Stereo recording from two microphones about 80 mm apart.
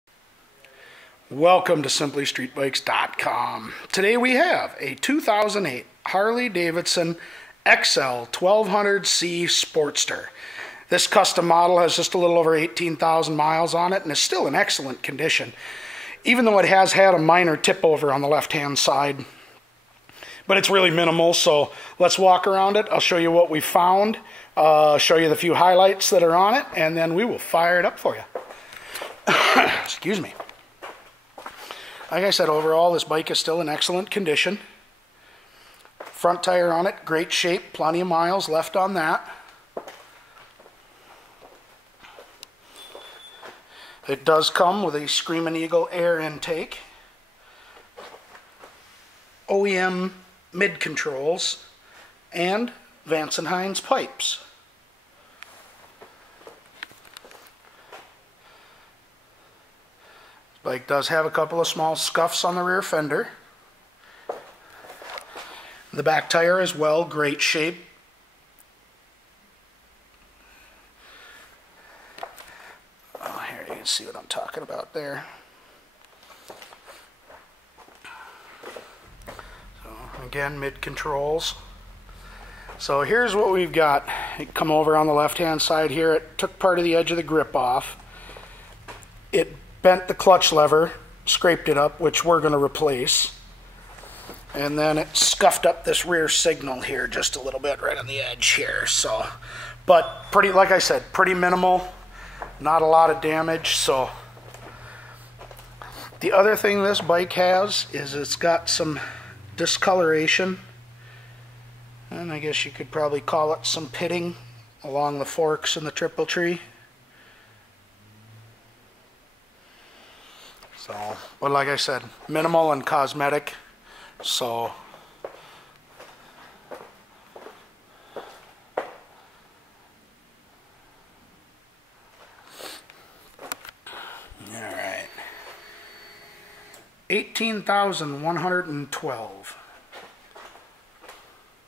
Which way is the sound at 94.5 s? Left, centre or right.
Centre.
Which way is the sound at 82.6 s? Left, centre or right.
Centre.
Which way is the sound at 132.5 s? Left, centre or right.
Centre.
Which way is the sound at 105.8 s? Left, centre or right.
Centre.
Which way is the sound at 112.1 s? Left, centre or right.
Centre.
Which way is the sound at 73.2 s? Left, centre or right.
Centre.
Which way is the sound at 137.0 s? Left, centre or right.
Left.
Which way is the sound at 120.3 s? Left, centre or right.
Centre.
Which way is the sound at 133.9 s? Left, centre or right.
Left.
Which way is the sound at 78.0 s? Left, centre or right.
Centre.